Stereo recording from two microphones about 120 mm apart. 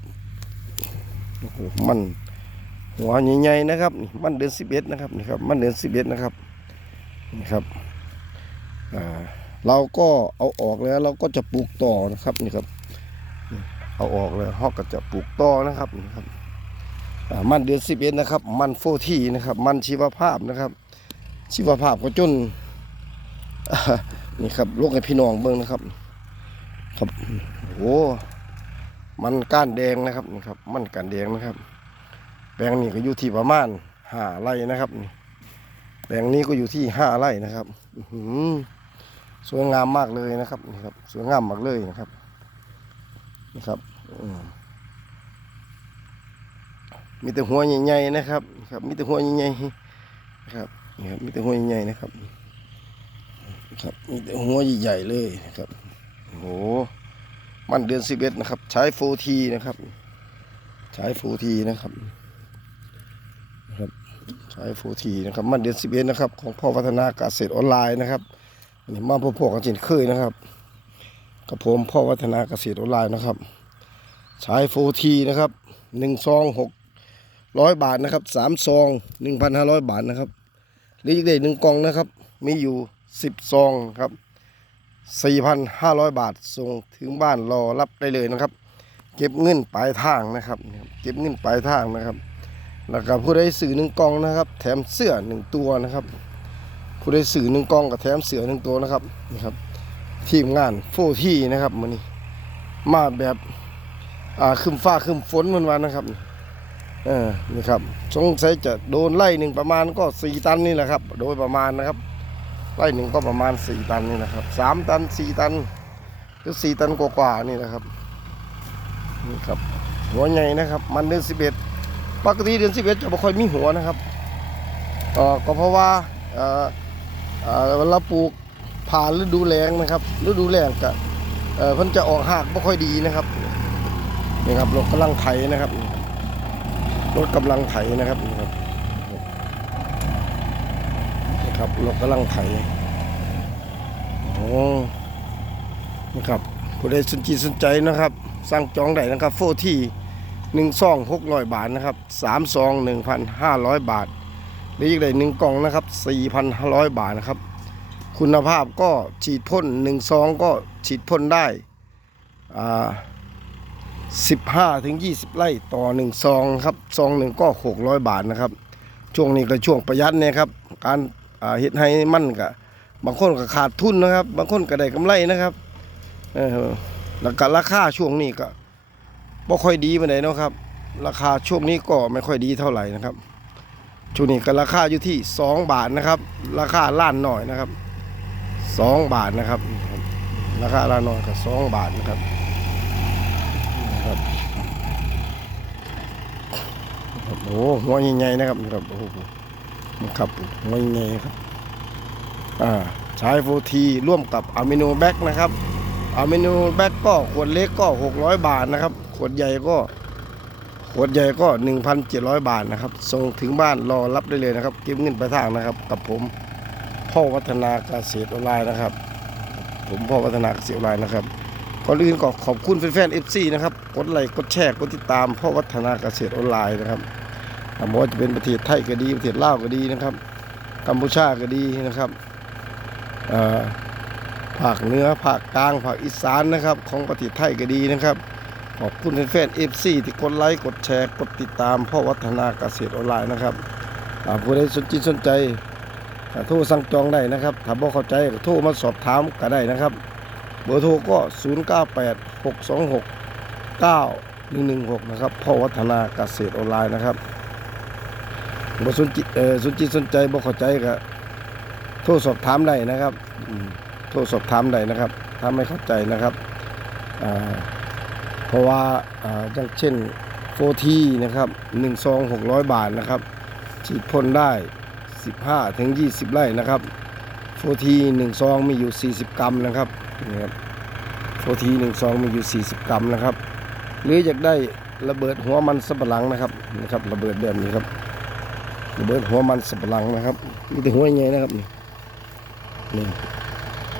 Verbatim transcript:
โอ้โหมันหัวใหญ่ๆนะครับนี่มันเดือนสิบเอ็ดนะครับนี่ครับมันเดือนสิบเอ็ดนะครับนี่ครับอ่าเราก็เอาออกแล้วเราก็จะปลูกต่อนะครับนี่ครับเอาออกแล้วเราก็จะปลูกต่อนะครับนี่ครับอ่ามันเดือนสิบเอ็ดนะครับมันโฟทีนะครับมันชีวภาพนะครับชีวภาพก็จนนี่ครับลูกให้พี่น้องเบิ่งนะครับครับโอ้มันก้านแดงนะครับนี่ครับมันก้านแดงนะครับแปลงนี้ก็อยู่ที่ประมาณห้าไร่นะครับแปลงนี้ก็อยู่ที่ห้าไร่นะครับสวยงามมากเลยนะครับนี่ครับสวยงามมากเลยนะครับนะครับมีแต่หัวใหญ่ๆนะครับครับมีแต่หัวใหญ่ๆนะครับนี่ครับมีแต่หัวใหญ่ๆนะครับครับมีแต่หัวใหญ่ๆเลยนะครับโอ้มันเดือนสิบเอ็ดนะครับใช้โฟทีนะครับใช้โฟทีนะครับครับใช้โฟทีนะครับมันเดือนสิบเอ็ดนะครับของพ่อพัฒนาเกษตรออนไลน์นะครับนี่มาพบๆกันเช่นเคยนะครับกับผมพ่อพัฒนาเกษตรออนไลน์นะครับใช้โฟทีนะครับหนึ่งซองหกร้อยบาทนะครับสามซองหนึ่งพันห้าร้อยบาทนะครับหรืออีกได้หนึ่งกล่องนะครับมีอยู่สิบซองครับสี่พันห้าร้อยบาทส่งถึงบ้านรอรับได้เลยนะครับเก็บเงินปลายทางนะครับเก็บเงินปลายทางนะครับแล้วก็ผู้ใดซื้อหนึ่งกล่องนะครับแถมเสื้อหนึ่งตัวนะครับผู้ใดซื้อหนึ่งกล่องกับแถมเสื้อหนึ่งตัวนะครับนี่ครับทีมงานโฟทีนะครับมื้อนี้มาแบบอ่าคึมฟ้าคึมฝนวันวันนะครับเออนี่ครับสงสัยจะโดนไล่หนึ่งประมาณก็สี่ตันนี่แหละครับโดยประมาณนะครับไร่หนึ่งก็ประมาณสี่ตันนี่นะครับสามตันสี่ตันหรือสี่ตันกว่าๆนี่นะครับนี่ครับหัวใหญ่นะครับมันเดือนสิบเอ็ดปกติเดือนสิบเอ็ดจะไม่ค่อยมีหัวนะครับเอ่อก็เพราะว่าเอ่อเอ่อเราปลูกผ่านฤดูแล้งนะครับฤดูแล้งก็เอ่อมันจะออกหากไม่ค่อยดีนะครับนี่ครับรถกำลังไถนะครับรถกำลังไถนะครับนี่ครับครับเรากำลังไถโอ้นะครับผู้ใดสนใจสนใจนะครับสั่งจองได้นะครับโฟทีหนึ่งซองหกร้อยบาทนะครับสามซองหนึ่งพันห้าร้อยบาทหรืออีกได้หนึ่งกล่องนะครับสี่พันห้าร้อยบาทนะครับคุณภาพก็ฉีดพ่นหนึ่งซองก็ฉีดพ่นได้อ่าสิบห้าถึงยี่สิบไร่ต่อหนึ่งซองครับซองหนึ่งก็หกร้อยบาทนะครับช่วงนี้ก็ช่วงประหยัดเนี่ยครับการเฮ็ดให้มันก็บางคนก็ขาดทุนนะครับบางคนก็ได้กำไรนะครับเออแล้วก็ราคาช่วงนี้ก็บ่ค่อยดีปานใดเนาะครับราคาช่วงนี้ก็ไม่ค่อยดีเท่าไหร่นะครับช่วงนี้ก็ราคาอยู่ที่สองบาทนะครับราคาล้านหน่อยนะครับสองบาทนะครับราคาล้านหน่อยก็สองบาทนะครับครับโอ้หัวใหญ่ๆนะครับครับโอ้โหครับไม่ไงครับอ่าใช้โฟทีร่วมกับอะมิโนแบคนะครับอะมิโนแบคก็ขวดเล็กก็หกร้อยบาทนะครับขวดใหญ่ก็ขวดใหญ่ก็ หนึ่งพันเจ็ดร้อยบาทนะครับส่งถึงบ้านรอรับได้เลยนะครับเก็บเงินปลายทางนะครับกับผมพ่อวัฒนาเกษตรออนไลน์นะครับผมพ่อวัฒนาเกษตรออนไลน์นะครับก่อนอื่นก็ขอบคุณแฟนๆ เอฟ ซี นะครับกดไลค์กดแชร์กดติดตามพ่อวัฒนาเกษตรออนไลน์นะครับไม่ว่าจะเป็นประเทศไทยก็ดีประเทศลาวก็ดีนะครับกัมพูชาก็ดีนะครับภาคเหนือภาคกลางภาคอีสานนะครับของประเทศไทยก็ดีนะครับขอบคุณแฟนๆ เอฟ ซี ที่กดไลค์กดแชร์กดติดตามพ่อวัฒนาเกษตรออนไลน์นะครับผู้ใดสนใจสนใจโทรสั่งจองได้นะครับถ้าบ่เข้าใจโทรมาสอบถามก็ได้นะครับเบอร์โทรก็ศูนย์ เก้า แปด หก สอง หก เก้า หนึ่ง หนึ่ง หกนะครับพ่อวัฒนาเกษตรออนไลน์นะครับบ่สนจิตเอ่อสนจิตสนใจบ่เข้าใจก็โทรสอบถามได้นะครับโทรสอบถามได้นะครับถ้าไม่เข้าใจนะครับอ่าเพราะว่าอ่าอย่างเช่นโฟทีนะครับหนึ่งซองหกร้อยบาทนะครับฉีดพ่นได้สิบห้าถึงยี่สิบไร่นะครับโฟทีหนึ่งซองมีอยู่สี่สิบกรัมนะครับนี่ครับโฟทีหนึ่งซองมีอยู่สี่สิบกรัมนะครับหรืออยากได้ระเบิดหัวมันสำปะหลังนะครับนะครับระเบิดแบบนี้ครับระเบิดหัวมันสำปะหลังนะครับมีแต่หัวใหญ่นะครับนี่นี่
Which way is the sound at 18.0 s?
70° left (ahead or behind).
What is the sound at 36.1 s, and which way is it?
Speech, 65° left (ahead or behind).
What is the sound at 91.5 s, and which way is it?
Speech, 45° left (ahead or behind).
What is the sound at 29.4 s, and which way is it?
Speech, 50° left (ahead or behind).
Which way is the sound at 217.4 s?
10° left (ahead or behind).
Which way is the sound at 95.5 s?
75° left (ahead or behind).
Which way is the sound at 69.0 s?
90° left.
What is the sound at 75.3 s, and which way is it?
Speech, 80° left.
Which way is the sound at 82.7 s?
90° left.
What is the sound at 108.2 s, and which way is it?
Speech, 65° left (ahead or behind).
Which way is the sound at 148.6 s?
25° left (ahead or behind).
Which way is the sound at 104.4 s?
40° left (ahead or behind).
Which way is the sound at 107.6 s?
55° left (ahead or behind).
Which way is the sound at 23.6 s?
90° left.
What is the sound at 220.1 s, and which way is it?
Speech, 10° left (ahead or behind).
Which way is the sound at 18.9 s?
65° left (ahead or behind).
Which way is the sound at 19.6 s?
85° left.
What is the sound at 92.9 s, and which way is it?
Speech, 50° left (ahead or behind).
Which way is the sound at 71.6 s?
70° left (ahead or behind).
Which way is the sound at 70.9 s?
90° left.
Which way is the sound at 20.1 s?
80° left.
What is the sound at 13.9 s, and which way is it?
Speech, centre (ahead or behind).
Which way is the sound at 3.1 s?
70° left (ahead or behind).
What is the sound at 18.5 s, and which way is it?
Speech, 50° left (ahead or behind).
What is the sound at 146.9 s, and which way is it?
Speech, 20° left (ahead or behind).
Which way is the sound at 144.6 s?
30° left (ahead or behind).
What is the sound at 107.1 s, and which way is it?
Speech, 40° left (ahead or behind).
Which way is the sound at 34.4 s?
60° left (ahead or behind).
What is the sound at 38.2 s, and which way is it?
Speech, 70° left (ahead or behind).